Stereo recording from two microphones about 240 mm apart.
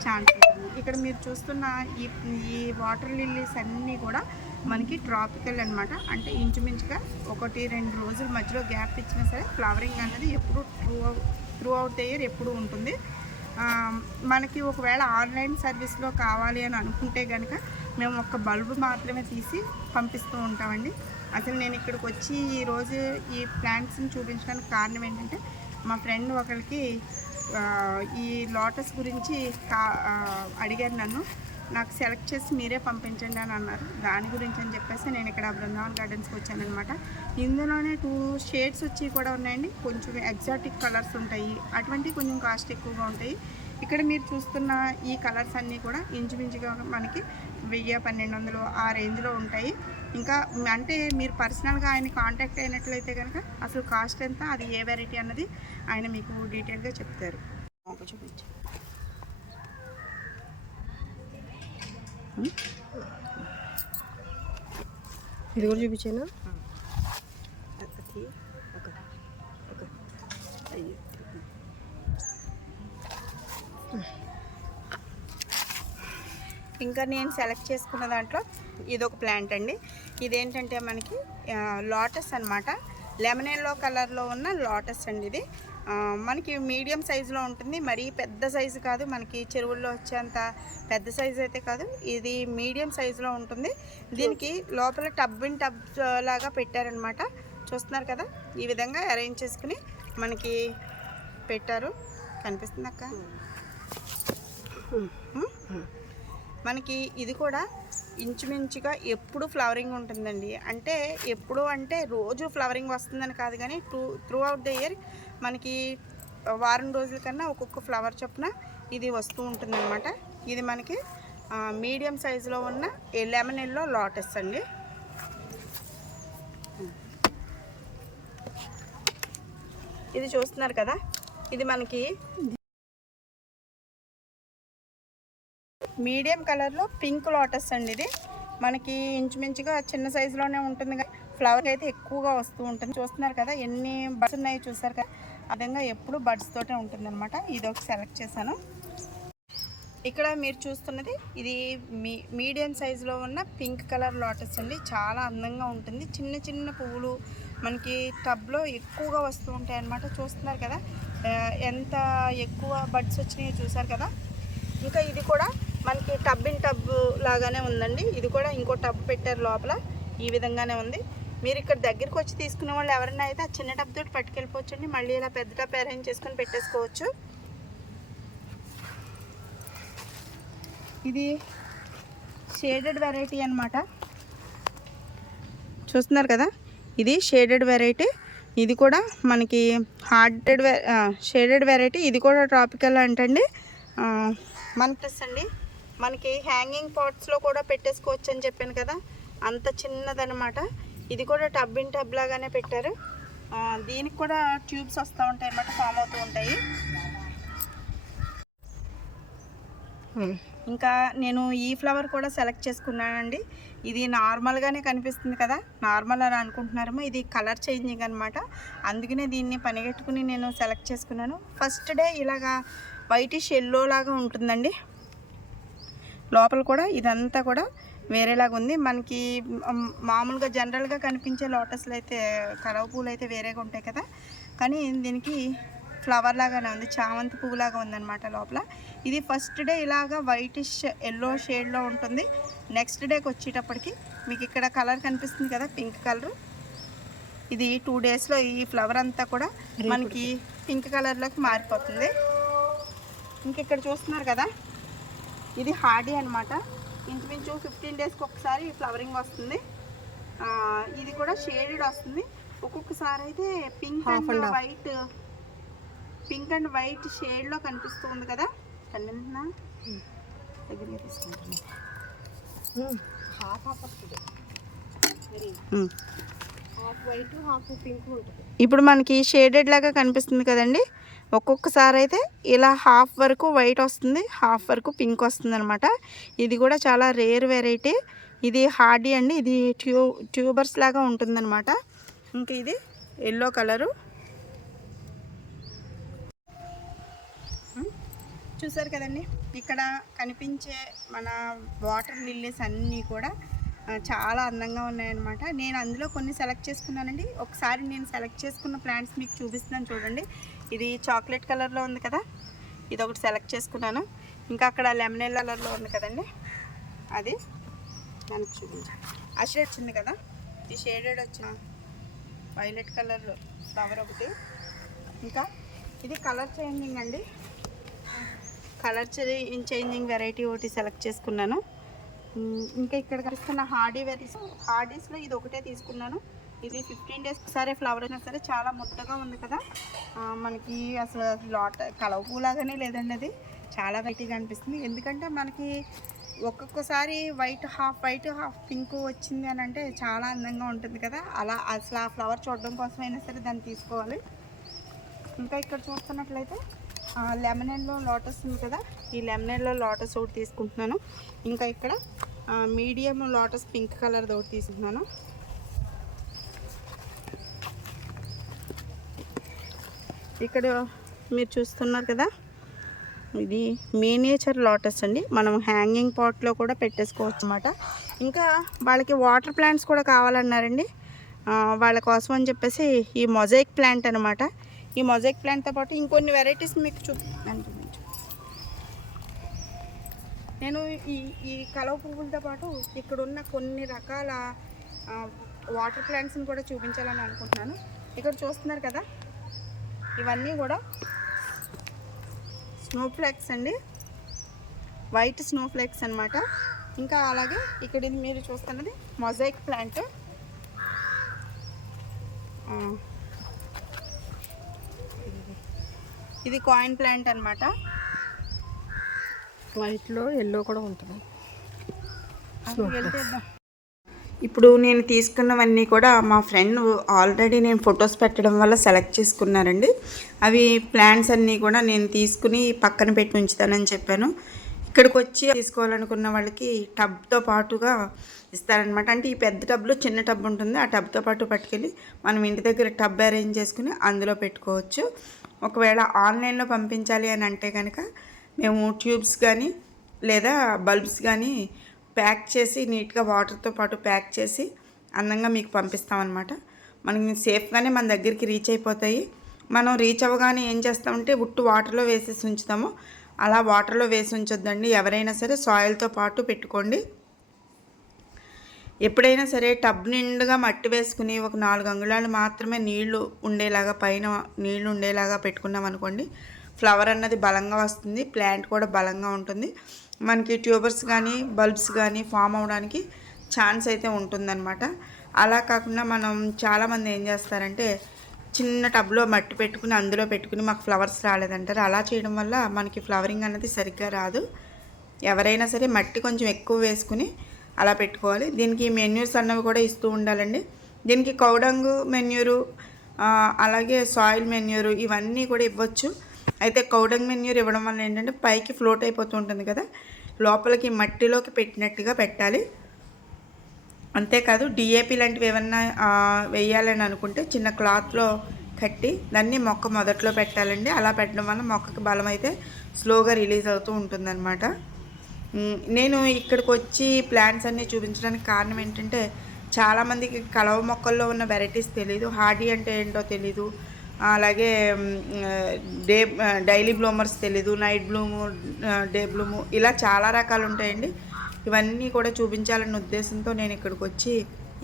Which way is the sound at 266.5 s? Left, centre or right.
Centre.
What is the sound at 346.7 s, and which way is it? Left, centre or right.
A woman's voice, centre.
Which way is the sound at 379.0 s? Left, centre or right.
Centre.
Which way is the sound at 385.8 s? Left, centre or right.
Centre.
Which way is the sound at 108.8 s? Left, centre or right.
Centre.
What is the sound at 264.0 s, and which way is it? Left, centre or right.
A woman's voice, centre.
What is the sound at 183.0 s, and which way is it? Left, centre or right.
Speech, centre.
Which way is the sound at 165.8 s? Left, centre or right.
Centre.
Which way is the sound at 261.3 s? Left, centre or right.
Centre.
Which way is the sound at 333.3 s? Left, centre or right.
Centre.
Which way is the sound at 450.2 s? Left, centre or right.
Centre.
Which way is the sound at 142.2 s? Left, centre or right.
Centre.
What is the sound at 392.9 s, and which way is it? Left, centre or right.
Speech, centre.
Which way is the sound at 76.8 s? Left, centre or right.
Centre.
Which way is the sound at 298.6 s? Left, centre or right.
Centre.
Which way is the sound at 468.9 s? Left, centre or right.
Centre.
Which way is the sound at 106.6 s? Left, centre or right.
Centre.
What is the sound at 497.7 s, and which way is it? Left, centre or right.
A woman's voice, centre.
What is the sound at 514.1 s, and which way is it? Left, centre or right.
A woman's voice, centre.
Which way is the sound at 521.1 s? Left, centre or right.
Centre.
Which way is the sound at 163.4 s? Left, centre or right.
Left.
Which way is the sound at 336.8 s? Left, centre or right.
Centre.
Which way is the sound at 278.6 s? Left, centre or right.
Centre.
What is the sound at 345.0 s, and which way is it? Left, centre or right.
A woman's voice, centre.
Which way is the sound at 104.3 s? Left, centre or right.
Centre.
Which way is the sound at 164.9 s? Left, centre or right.
Centre.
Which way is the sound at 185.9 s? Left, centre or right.
Centre.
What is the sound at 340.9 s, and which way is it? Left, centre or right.
A woman's voice, centre.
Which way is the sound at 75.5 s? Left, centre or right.
Centre.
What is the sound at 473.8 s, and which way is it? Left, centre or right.
A woman's voice, centre.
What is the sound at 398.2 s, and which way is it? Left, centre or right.
A woman's voice, centre.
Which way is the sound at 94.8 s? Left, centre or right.
Centre.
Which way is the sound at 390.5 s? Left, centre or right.
Centre.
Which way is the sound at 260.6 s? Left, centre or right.
Centre.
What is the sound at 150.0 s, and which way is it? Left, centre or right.
Speech, centre.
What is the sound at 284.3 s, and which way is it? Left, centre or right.
Speech, centre.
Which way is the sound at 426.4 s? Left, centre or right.
Centre.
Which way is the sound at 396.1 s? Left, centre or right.
Centre.